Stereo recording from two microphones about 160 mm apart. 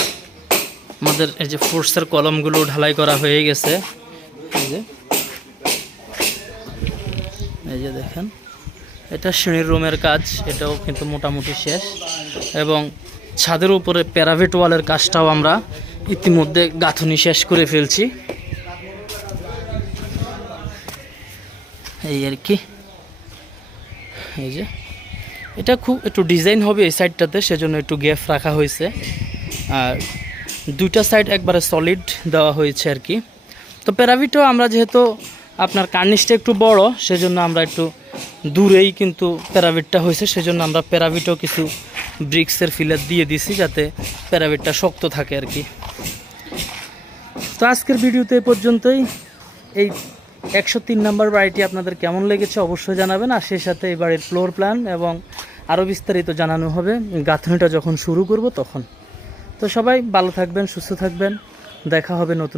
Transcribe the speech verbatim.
আমাদের এই যে ফোর্সের কলমগুলো ঢালাই করা হয়ে গেছে। এই যে এই যে দেখেন, এটা সিঁড়ির রুমের কাজ, এটাও কিন্তু মোটামুটি শেষ। এবং ছাদের উপরে প্যারাভেট ওয়ালের কাজটাও আমরা ইতিমধ্যে গাঁথুনি শেষ করে ফেলছি। এই আর কি, এই যে এটা খুব একটু ডিজাইন হবে এই সাইডটাতে, সেজন্য একটু গ্যাপ রাখা হয়েছে। আর দুইটা সাইড একবারে সলিড দেওয়া হয়েছে আর কি। তো প্যারাভিটও আমরা যেহেতু আপনার কার্নিশটা একটু বড়, সেজন্য আমরা একটু দূরেই কিন্তু প্যারাভিটটা হয়েছে, সেজন্য আমরা প্যারাভিটও কিছু ব্রিক্সের ফিলার দিয়ে দিছি যাতে প্যারাভিটটা শক্ত থাকে আর কি। তো আজকের ভিডিওতে এ পর্যন্তই। এই একশো তিন নম্বর বাড়িটি আপনাদের কেমন লেগেছে অবশ্যই জানাবেন। আর সেই সাথে এই বাড়ির ফ্লোর প্ল্যান এবং আরও বিস্তারিত জানানো হবে গাঁথনিটা যখন শুরু করব তখন। তো সবাই ভালো থাকবেন, সুস্থ থাকবেন, দেখা হবে নতুন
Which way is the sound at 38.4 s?
5° left (ahead or behind).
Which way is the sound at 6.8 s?
10° right (ahead or behind).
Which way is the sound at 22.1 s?
5° right (ahead or behind).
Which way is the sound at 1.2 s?
5° left (ahead or behind).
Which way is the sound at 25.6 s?
5° left (ahead or behind).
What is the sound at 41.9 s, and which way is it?
Speech, 10° left (ahead or behind).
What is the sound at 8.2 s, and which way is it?
Speech, 10° right (ahead or behind).